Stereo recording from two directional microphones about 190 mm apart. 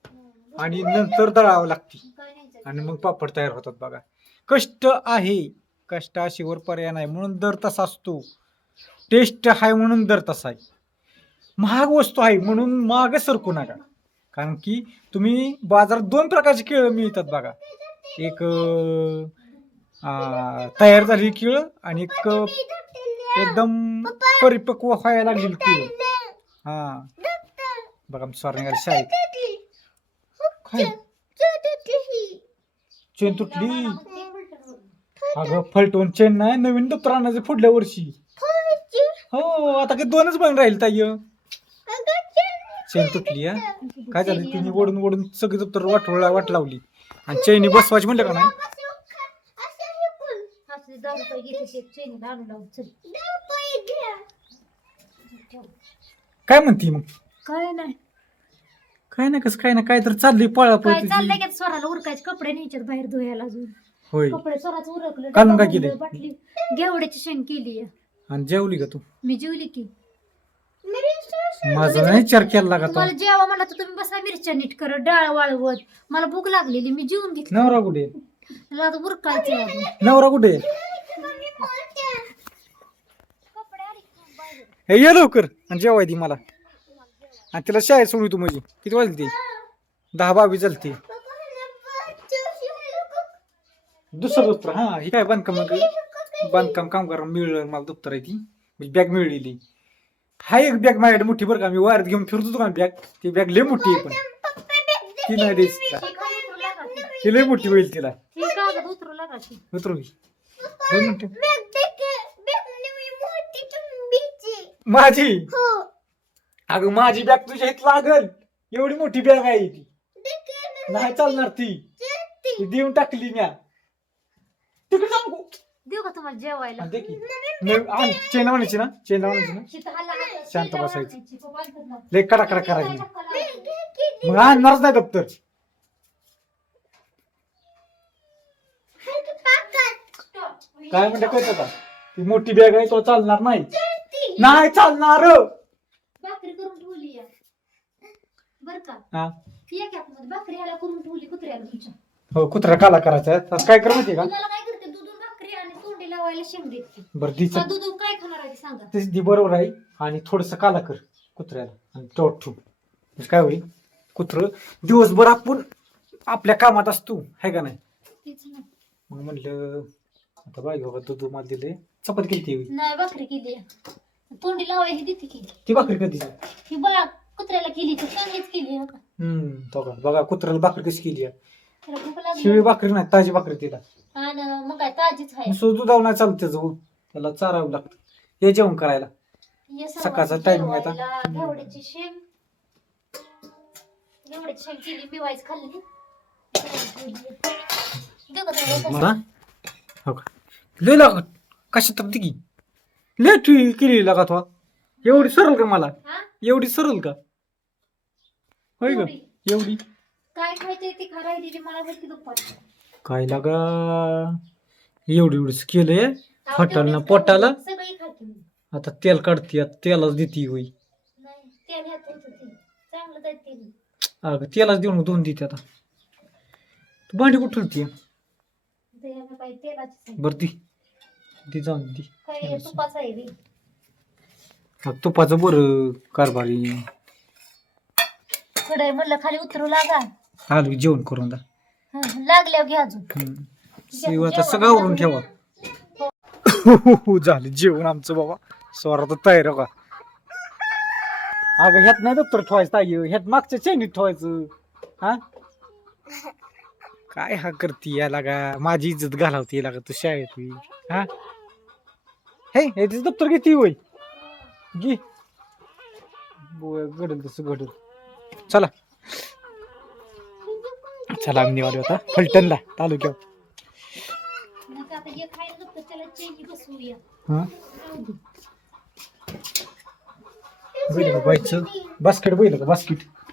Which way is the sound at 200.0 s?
5° left (ahead or behind).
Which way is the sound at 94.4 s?
5° left (ahead or behind).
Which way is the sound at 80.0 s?
15° right (ahead or behind).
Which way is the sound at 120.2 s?
35° right (ahead or behind).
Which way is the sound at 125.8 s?
10° left (ahead or behind).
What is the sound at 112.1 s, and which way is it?
Child singing, 45° right (ahead or behind).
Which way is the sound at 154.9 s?
65° right (ahead or behind).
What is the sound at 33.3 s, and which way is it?
Speech, centre (ahead or behind).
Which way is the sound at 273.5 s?
Centre (ahead or behind).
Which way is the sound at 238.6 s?
15° right (ahead or behind).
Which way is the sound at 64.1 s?
10° right (ahead or behind).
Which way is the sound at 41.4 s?
20° right (ahead or behind).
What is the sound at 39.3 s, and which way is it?
Speech, centre (ahead or behind).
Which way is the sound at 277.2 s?
25° right (ahead or behind).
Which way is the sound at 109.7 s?
5° left (ahead or behind).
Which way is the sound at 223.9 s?
Centre (ahead or behind).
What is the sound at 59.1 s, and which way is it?
Speech, 10° right (ahead or behind).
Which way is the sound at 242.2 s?
20° right (ahead or behind).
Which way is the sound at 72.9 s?
15° left (ahead or behind).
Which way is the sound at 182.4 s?
15° left (ahead or behind).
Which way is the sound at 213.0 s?
10° left (ahead or behind).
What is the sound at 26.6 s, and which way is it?
Speech, 10° left (ahead or behind).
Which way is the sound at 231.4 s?
5° right (ahead or behind).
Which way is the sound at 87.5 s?
5° left (ahead or behind).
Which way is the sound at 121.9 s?
35° right (ahead or behind).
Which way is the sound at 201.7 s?
Centre (ahead or behind).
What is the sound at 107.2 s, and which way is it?
A man's voice, 10° left (ahead or behind).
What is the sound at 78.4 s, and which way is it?
A child's voice, 20° left (ahead or behind).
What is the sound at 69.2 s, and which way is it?
A woman's voice, 10° left (ahead or behind).